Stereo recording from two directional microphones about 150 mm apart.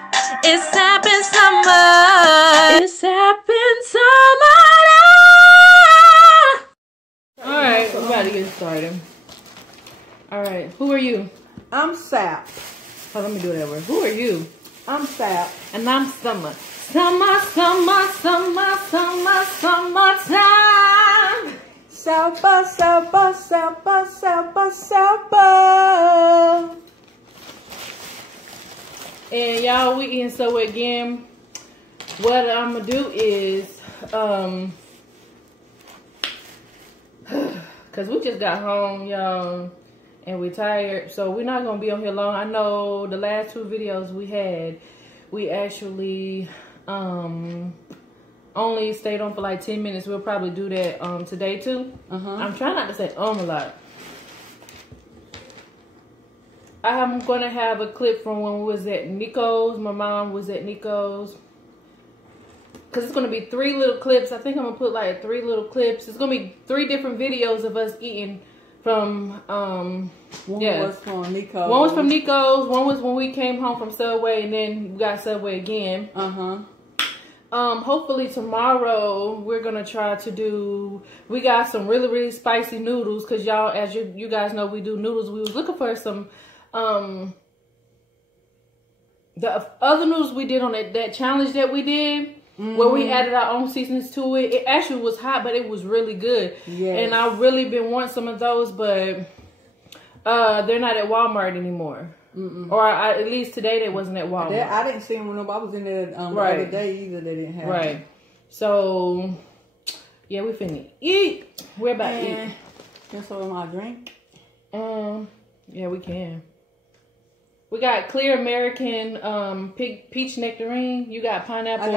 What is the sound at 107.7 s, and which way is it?
Speech, 10° left (ahead or behind).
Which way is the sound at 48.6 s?
15° left (ahead or behind).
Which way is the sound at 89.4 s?
15° left (ahead or behind).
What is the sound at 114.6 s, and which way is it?
Speech, 10° left (ahead or behind).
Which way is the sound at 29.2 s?
15° left (ahead or behind).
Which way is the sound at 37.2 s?
10° left (ahead or behind).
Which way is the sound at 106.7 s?
20° right (ahead or behind).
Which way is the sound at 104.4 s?
20° right (ahead or behind).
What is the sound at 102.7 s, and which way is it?
Speech, 15° left (ahead or behind).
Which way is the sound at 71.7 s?
10° left (ahead or behind).